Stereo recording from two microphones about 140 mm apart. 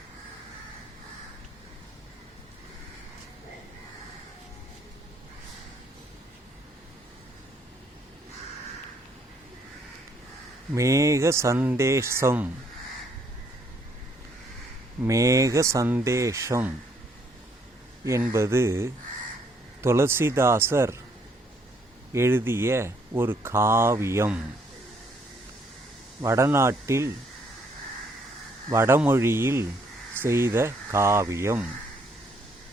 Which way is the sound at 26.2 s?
20° right (ahead or behind).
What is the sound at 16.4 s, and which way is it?
Speech, 20° right (ahead or behind).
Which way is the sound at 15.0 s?
20° right (ahead or behind).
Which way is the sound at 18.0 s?
20° right (ahead or behind).